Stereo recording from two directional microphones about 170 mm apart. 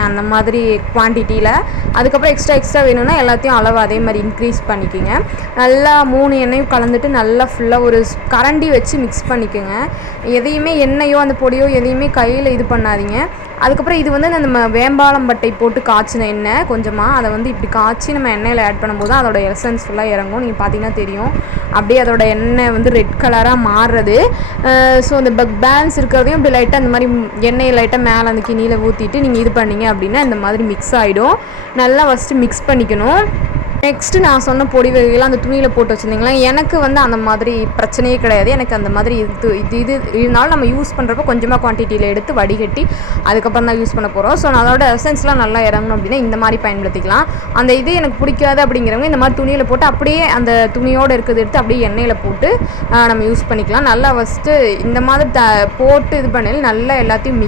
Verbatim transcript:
அந்த மாதிரி குவான்டிட்டியில். அதுக்கப்புறம் எக்ஸ்ட்ரா எக்ஸ்ட்ரா வேணும்னா எல்லாத்தையும் அளவு அதே மாதிரி இன்க்ரீஸ் பண்ணிக்கோங்க. நல்லா மூணு எண்ணெயும் கலந்துட்டு நல்லா ஃபுல்லாக ஒரு கரண்டி வச்சு மிக்ஸ் பண்ணிக்கோங்க. எதையுமே எண்ணெயோ அந்த பொடியோ எதையுமே கையில் இது பண்ணாதீங்க. அதுக்கப்புறம் இது வந்து நம்ம வேம்பாளம்பட்டை போட்டு காய்ச்சின எண்ணெய் கொஞ்சமாக, அதை வந்து இப்படி காய்ச்சி நம்ம எண்ணெயில் ஆட் பண்ணும்போது அதோட எசன்ஸ் ஃபுல்லாக இறங்கும். நீங்கள் பார்த்தீங்கன்னா தெரியும் அப்படியே அதோட எண்ணெய் வந்து ரெட் கலராக மாறுறது. ஸோ அந்த பக் பேலன்ஸ் இருக்கிறதையும் இப்படி லைட்டாக அந்த மாதிரி எண்ணெயை லைட்டாக மேலே அந்த கிணியில் ஊற்றிட்டு நீங்கள் இது பண்ணிங்க அப்படின்னா இந்த மாதிரி மிக்ஸ் ஆகிடும். நல்லா ஃபஸ்ட்டு மிக்ஸ் பண்ணிக்கணும். நெக்ஸ்ட்டு நான் சொன்ன பொடி வகைகள்லாம் அந்த துணியில் போட்டு வச்சுருந்தீங்களா, எனக்கு வந்து அந்த மாதிரி பிரச்சனையே கிடையாது. எனக்கு அந்த மாதிரி இது இது இது இருந்தாலும் நம்ம யூஸ் பண்ணுறப்போ கொஞ்சமாக குவான்டிட்டியில் எடுத்து வடிகட்டி அதுக்கப்புறம் தான் யூஸ் பண்ண போகிறோம். ஸோ அதோட எசன்ஸ்லாம் நல்லா இறங்கணும் அப்படின்னா இந்த மாதிரி பயன்படுத்திக்கலாம். அந்த இது எனக்கு பிடிக்காது அப்படிங்கிறவங்க இந்த மாதிரி துணியில் போட்டு அப்படியே அந்த துணியோடு இருக்கிறது எடுத்து அப்படியே எண்ணெயில் போட்டு நம்ம யூஸ் பண்ணிக்கலாம். நல்லா ஃபஸ்ட்டு இந்த மாதிரி த போட்டு இது பண்ணி நல்லா எல்லாத்தையும்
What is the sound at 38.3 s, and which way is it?
A man's voice, 20° left (ahead or behind).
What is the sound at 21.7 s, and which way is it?
A woman's voice, 20° left (ahead or behind).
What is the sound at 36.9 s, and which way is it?
A woman's voice, 25° left (ahead or behind).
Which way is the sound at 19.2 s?
20° left (ahead or behind).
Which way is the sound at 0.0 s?
25° left (ahead or behind).